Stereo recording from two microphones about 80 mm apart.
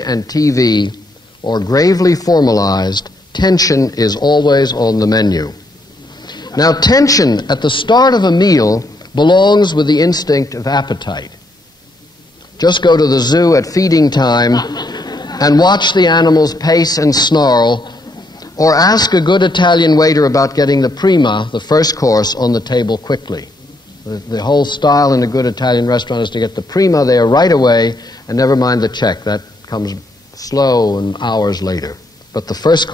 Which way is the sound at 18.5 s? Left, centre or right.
Left.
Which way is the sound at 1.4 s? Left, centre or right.
Left.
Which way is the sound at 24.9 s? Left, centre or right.
Left.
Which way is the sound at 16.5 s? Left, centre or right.
Left.